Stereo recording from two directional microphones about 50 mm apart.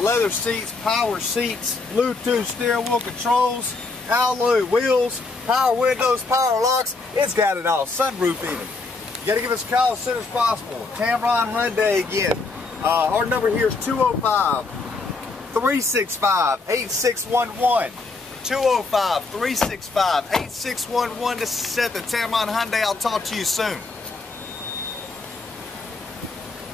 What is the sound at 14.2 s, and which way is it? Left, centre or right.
Speech, left.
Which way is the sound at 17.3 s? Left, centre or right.
Right.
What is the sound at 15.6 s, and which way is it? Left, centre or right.
Speech, right.